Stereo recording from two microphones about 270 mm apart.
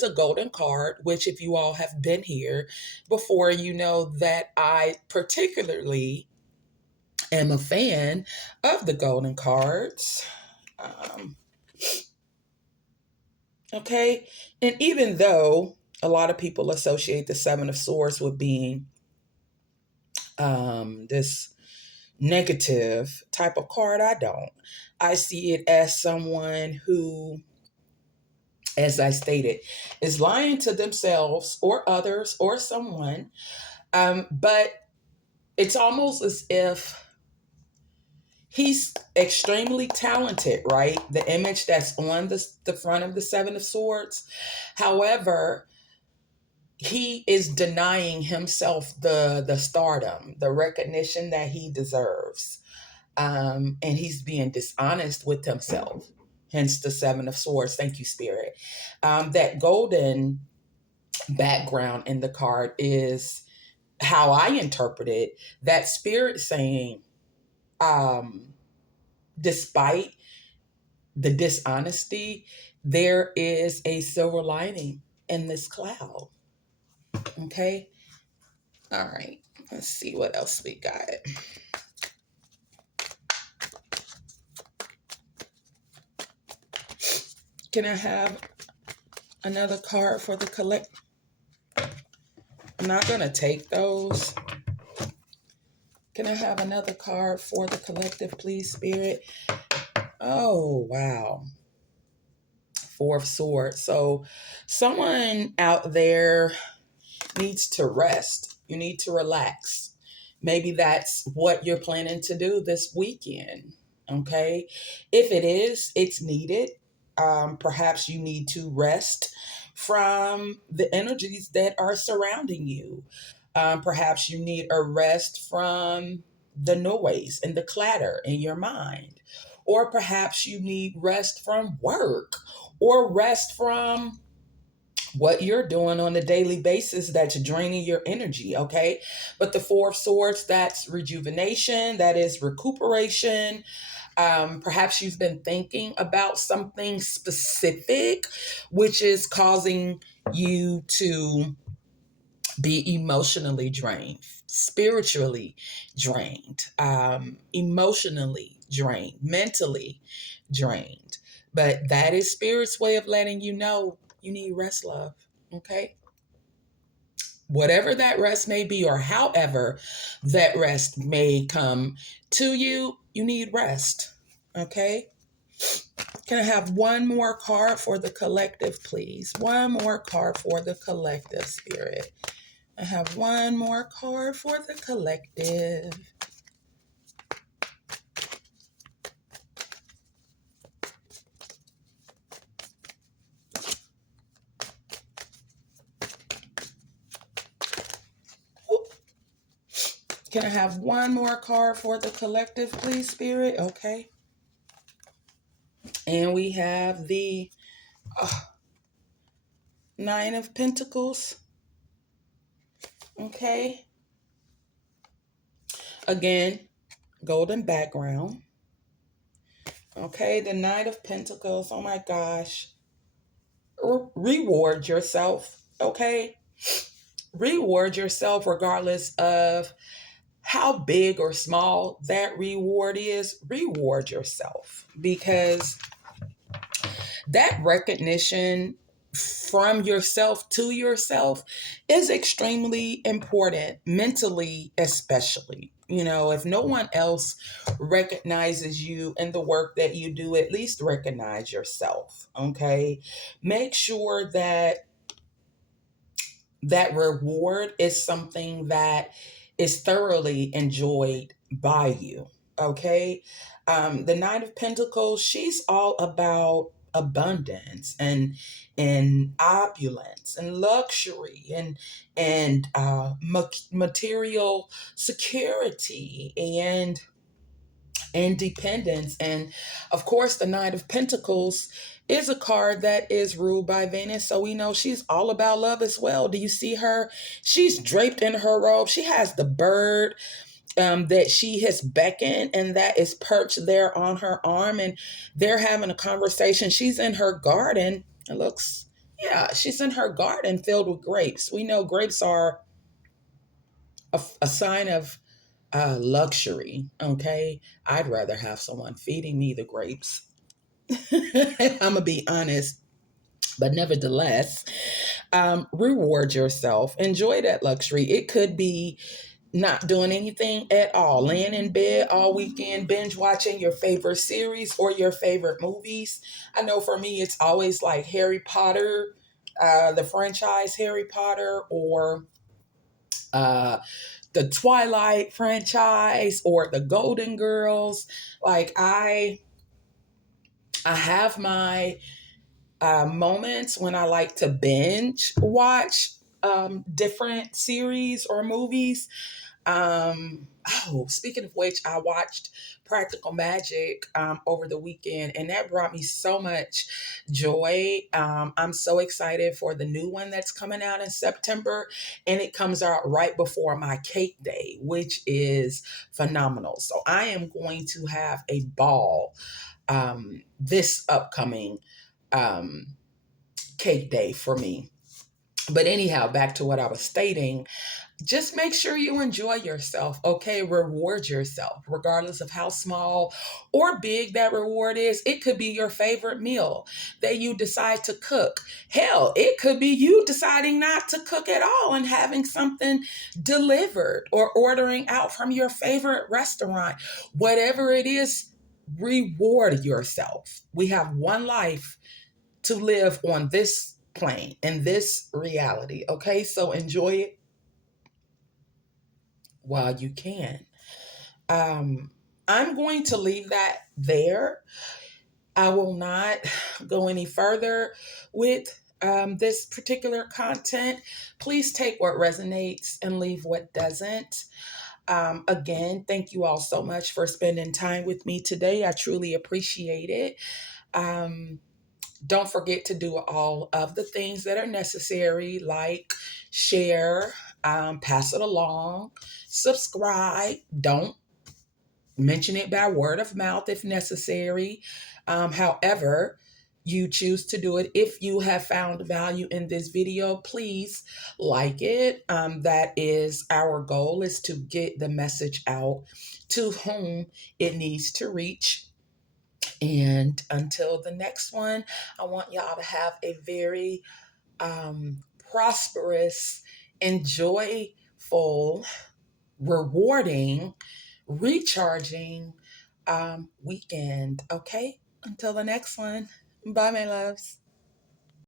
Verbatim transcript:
a golden card, which if you all have been here before, you know that I particularly am a fan of the golden cards. Um, okay. And even though a lot of people associate the Seven of Swords with being um, this negative type of card, I don't. I see it as someone who, as I stated, is lying to themselves or others or someone. Um, but it's almost as if he's extremely talented, right? The image that's on the, the front of the Seven of Swords. However, he is denying himself the, the stardom, the recognition that he deserves. Um, and he's being dishonest with himself. Hence the Seven of Swords. Thank you, Spirit. Um, that golden background in the card is how I interpret it. That Spirit saying, um, despite the dishonesty, there is a silver lining in this cloud. Okay. All right. Let's see what else we got. Can I have another card for the collect? I'm not going to take those. Can I have another card for the collective, please, Spirit? Oh, wow. Four of Swords. So someone out there needs to rest. You need to relax. Maybe that's what you're planning to do this weekend. Okay. If it is, it's needed. Um, perhaps you need to rest from the energies that are surrounding you. Um, perhaps you need a rest from the noise and the clatter in your mind. Or perhaps you need rest from work or rest from what you're doing on a daily basis that's draining your energy, okay? But the Four of Swords, that's rejuvenation, that is recuperation. Um, perhaps you've been thinking about something specific, which is causing you to be emotionally drained, spiritually drained, um, emotionally drained, mentally drained. But that is Spirit's way of letting you know you need rest, love. Okay? Whatever that rest may be, or however that rest may come to you, you need rest. Okay? Can I have one more card for the collective, please? One more card for the collective, Spirit. I have one more card for the collective. Can I have one more card for the collective, please, Spirit? Okay. And we have the uh, Nine of Pentacles. Okay. Again, golden background. Okay, the Nine of Pentacles. Oh my gosh. Re- reward yourself. Okay. Reward yourself regardless of how big or small that reward is. Reward yourself, because that recognition from yourself to yourself is extremely important, mentally especially. You know, if no one else recognizes you in the work that you do, at least recognize yourself, okay? Make sure that that reward is something that is thoroughly enjoyed by you. Okay. Um, the Nine of Pentacles, she's all about abundance and and opulence and luxury and and uh, material security and independence. And of course, the Nine of Pentacles is a card that is ruled by Venus. So we know she's all about love as well. Do you see her? She's draped in her robe. She has the bird um, that she has beckoned, and that is perched there on her arm. And they're having a conversation. She's in her garden. It looks, yeah, she's in her garden filled with grapes. We know grapes are a, a sign of uh, luxury. Okay. I'd rather have someone feeding me the grapes. I'm going to be honest, but nevertheless, um, reward yourself. Enjoy that luxury. It could be not doing anything at all, laying in bed all weekend, binge watching your favorite series or your favorite movies. I know for me, it's always like Harry Potter, uh, the franchise Harry Potter, or uh, the Twilight franchise, or the Golden Girls. Like I... I have my uh, moments when I like to binge watch um, different series or movies. Um, oh, speaking of which, I watched Practical Magic um, over the weekend, and that brought me so much joy. Um, I'm so excited for the new one that's coming out in September, and it comes out right before my cake day, which is phenomenal. So I am going to have a ball Um, this upcoming um, cake day for me. But anyhow, back to what I was stating, just make sure you enjoy yourself, okay? Reward yourself, regardless of how small or big that reward is. It could be your favorite meal that you decide to cook. Hell, it could be you deciding not to cook at all and having something delivered, or ordering out from your favorite restaurant. Whatever it is, reward yourself. We have one life to live on this plane, in this reality. Okay, so enjoy it while you can. Um, I'm going to leave that there. I will not go any further with um, this particular content. Please take what resonates and leave what doesn't. Um, again, thank you all so much for spending time with me today. I truly appreciate it. Um, don't forget to do all of the things that are necessary, like share, um, pass it along, subscribe. Don't mention it by word of mouth if necessary. Um, however you choose to do it. If you have found value in this video, please like it. Um, that is our goal, is to get the message out to whom it needs to reach. And until the next one, I want y'all to have a very um, prosperous, enjoyable, rewarding, recharging um, weekend. Okay? Until the next one. Bye, my loves.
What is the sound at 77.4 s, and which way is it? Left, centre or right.
Speech, right.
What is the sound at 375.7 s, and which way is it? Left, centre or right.
Speech, right.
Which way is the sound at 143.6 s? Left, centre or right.
Right.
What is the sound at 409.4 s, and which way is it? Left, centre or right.
Speech, right.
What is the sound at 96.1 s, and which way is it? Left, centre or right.
Speech, right.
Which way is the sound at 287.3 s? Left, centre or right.
Right.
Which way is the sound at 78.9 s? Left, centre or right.
Right.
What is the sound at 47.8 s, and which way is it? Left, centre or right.
Speech, right.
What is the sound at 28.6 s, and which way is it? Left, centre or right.
Speech, right.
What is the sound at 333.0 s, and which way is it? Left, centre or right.
Finger snapping, right.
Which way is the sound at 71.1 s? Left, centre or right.
Right.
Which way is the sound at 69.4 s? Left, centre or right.
Right.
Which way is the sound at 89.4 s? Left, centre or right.
Right.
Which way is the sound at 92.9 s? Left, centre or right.
Right.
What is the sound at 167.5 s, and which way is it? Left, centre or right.
Speech, right.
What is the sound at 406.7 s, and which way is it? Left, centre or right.
Speech, right.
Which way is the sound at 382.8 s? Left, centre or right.
Right.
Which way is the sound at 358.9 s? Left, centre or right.
Right.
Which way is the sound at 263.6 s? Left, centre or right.
Right.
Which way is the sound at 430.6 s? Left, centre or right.
Right.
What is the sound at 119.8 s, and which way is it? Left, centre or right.
Speech, right.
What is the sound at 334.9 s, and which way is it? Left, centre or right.
Speech, right.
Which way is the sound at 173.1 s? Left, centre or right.
Right.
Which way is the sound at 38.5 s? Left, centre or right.
Right.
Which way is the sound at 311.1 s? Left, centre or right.
Right.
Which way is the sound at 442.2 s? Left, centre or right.
Right.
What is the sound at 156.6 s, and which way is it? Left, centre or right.
Speech, right.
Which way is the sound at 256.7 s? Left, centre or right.
Right.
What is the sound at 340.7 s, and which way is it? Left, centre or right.
Speech, right.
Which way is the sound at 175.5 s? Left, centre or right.
Right.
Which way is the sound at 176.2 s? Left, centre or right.
Right.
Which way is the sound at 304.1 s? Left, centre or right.
Right.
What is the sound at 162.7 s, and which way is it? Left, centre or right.
Speech, right.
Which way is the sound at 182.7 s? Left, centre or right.
Right.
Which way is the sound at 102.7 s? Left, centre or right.
Right.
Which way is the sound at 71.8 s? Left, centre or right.
Right.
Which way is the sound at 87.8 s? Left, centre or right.
Right.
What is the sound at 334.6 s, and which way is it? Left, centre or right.
Speech, right.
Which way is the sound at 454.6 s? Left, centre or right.
Right.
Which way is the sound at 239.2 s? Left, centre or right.
Right.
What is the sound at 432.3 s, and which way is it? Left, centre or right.
Speech, right.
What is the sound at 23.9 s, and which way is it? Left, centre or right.
Speech, right.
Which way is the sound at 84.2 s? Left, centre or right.
Centre.